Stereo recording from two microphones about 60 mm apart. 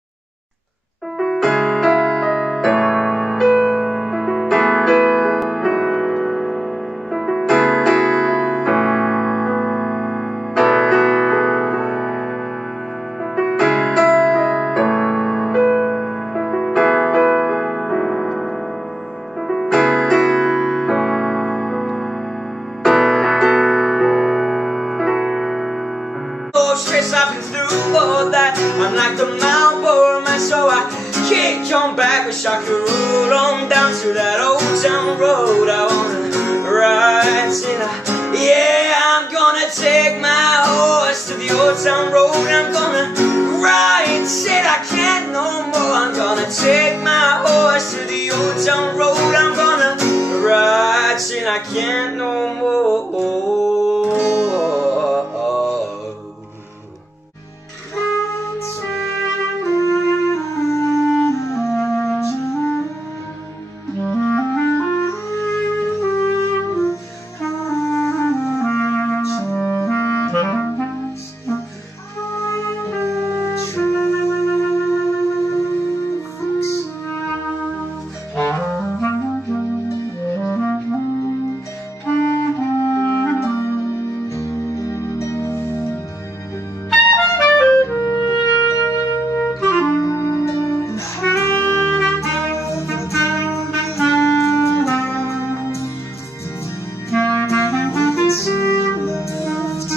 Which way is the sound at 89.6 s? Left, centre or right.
Left.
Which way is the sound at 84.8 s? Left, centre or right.
Left.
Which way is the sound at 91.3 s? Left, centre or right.
Left.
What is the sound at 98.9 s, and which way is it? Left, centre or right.
Music, left.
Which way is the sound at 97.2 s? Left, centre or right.
Left.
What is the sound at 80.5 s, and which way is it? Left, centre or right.
Clarinet, left.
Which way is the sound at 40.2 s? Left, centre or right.
Centre.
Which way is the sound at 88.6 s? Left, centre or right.
Left.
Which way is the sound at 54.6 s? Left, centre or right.
Centre.